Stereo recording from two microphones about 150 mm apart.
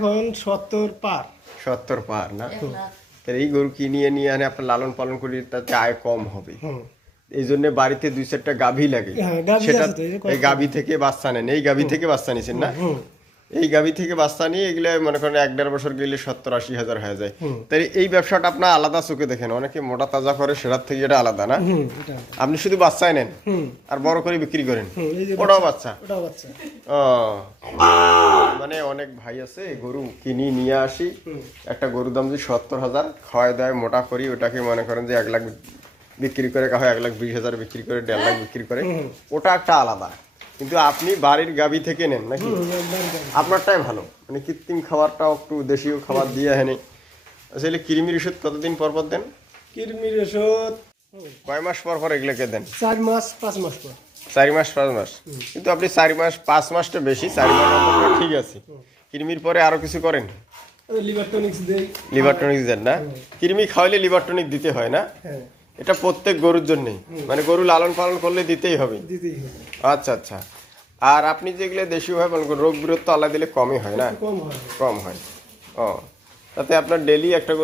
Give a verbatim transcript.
এখন সত্তর পার সত্তর পার না? তাহলে এই গরু কিনিয়ে নিয়ে আনে আপনার লালন পালন করলে তাতে আয় কম হবে, এই জন্য বাড়িতে দুই চারটা গাভী লাগে, সেটা এই গাভী থেকে বাচ্চা নেন। এই গাভী থেকে বাচ্চা নিছেন না? এই গাভী থেকে বাচ্চা নিয়ে এগুলো মনে করেন এক দেড় বছর গেলে সত্তর আশি হাজার হয়ে যায়। তাই এই ব্যবসাটা আপনার আলাদা চোখে দেখেন, অনেকে মোটা তাজা করে সেটার থেকে এটা আলাদা না? আপনি শুধু বাচ্চাই নেন আর বড় করে বিক্রি করেন, ওটাও বাচ্চা। ও মানে অনেক ভাই আছে গরু কিনি নিয়ে আসি, একটা গরুর দাম যদি সত্তর হাজার খাওয়াই দেয় মোটা করি, ওটাকে মনে করেন যে এক লাখ বিক্রি করে হয়, এক লাখ বিশ হাজার বিক্রি করে, দেড় লাখ বিক্রি করে, ওটা একটা আলাদা। কিন্তু আপনি বাড়ির গাভী থেকে নেন নাকি? আপনারটাই ভালো, মানে কৃত্রিম খাবারটাও একটু দেশীয় খাবার দিয়ে হেনে। আসলে কৃমির ওষুধ কতদিন পর পর দেন? কৃমির ওষুধ কয় মাস পর পর এগুলোকে দেন? চার মাস পাঁচ মাস পর। চারি মাস পাঁচ মাস কিন্তু আপনি চারি মাস পাঁচ মাসটা বেশি, চারি মাস ঠিক আছে। কৃমির পরে আরো কিছু করেন? লিভার টনিক্স দেই। লিভার টনিক্স দেন না? কৃমি খাওয়াইলে লিভার টনিক দিতে হয় না? এটা প্রত্যেক গরুর জন্যই, মানে গরু লালন পালন করলে দিতেই হবে। আচ্ছা আচ্ছা। আর আপনি যেগুলো দেশীয় ভাবে পালন করেন রোগ বিরোধ তো আল্লাহ দিলে কমই হয় না? কম হয়। ও তাতে আপনার ডেলি একটা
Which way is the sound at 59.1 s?
5° left (ahead or behind).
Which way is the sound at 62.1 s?
5° left (ahead or behind).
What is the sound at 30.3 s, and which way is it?
Speech, 10° left (ahead or behind).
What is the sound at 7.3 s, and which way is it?
A man's voice, 10° left (ahead or behind).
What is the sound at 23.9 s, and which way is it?
Speech, 5° left (ahead or behind).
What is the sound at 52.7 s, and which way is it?
Speech, 30° right (ahead or behind).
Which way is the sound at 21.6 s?
90° left.